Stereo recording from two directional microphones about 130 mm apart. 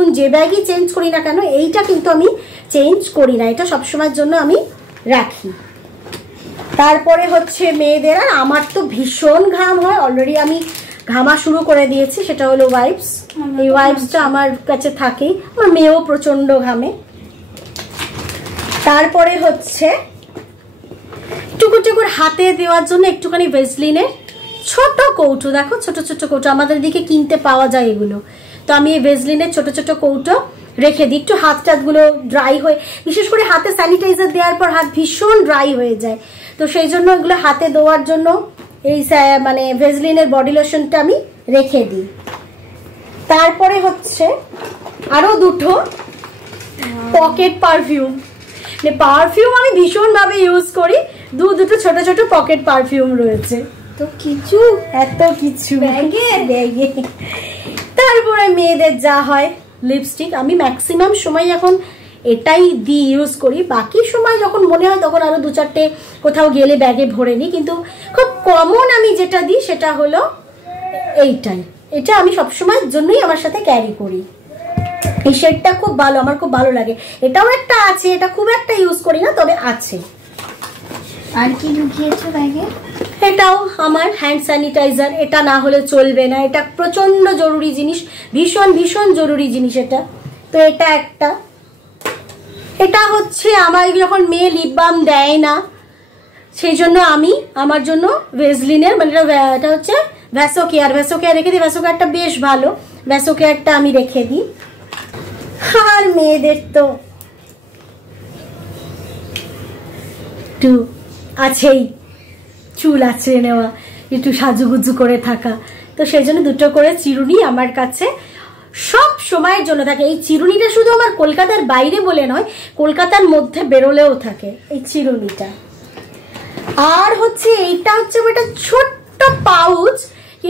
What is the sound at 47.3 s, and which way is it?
A child's voice, 10° right (ahead or behind).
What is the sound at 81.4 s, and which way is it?
A woman's voice, 30° left (ahead or behind).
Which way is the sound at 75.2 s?
15° right (ahead or behind).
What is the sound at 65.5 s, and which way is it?
A woman's voice, 10° right (ahead or behind).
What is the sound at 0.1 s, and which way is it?
A woman's voice, 10° right (ahead or behind).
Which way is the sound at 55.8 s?
30° left (ahead or behind).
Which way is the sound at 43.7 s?
15° right (ahead or behind).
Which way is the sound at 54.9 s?
20° right (ahead or behind).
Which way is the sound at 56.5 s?
15° right (ahead or behind).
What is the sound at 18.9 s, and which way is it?
A woman's voice, 15° right (ahead or behind).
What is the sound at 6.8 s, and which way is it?
A woman's voice, 10° right (ahead or behind).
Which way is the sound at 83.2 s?
10° right (ahead or behind).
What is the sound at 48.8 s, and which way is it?
A child's voice, 10° right (ahead or behind).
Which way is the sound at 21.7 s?
10° right (ahead or behind).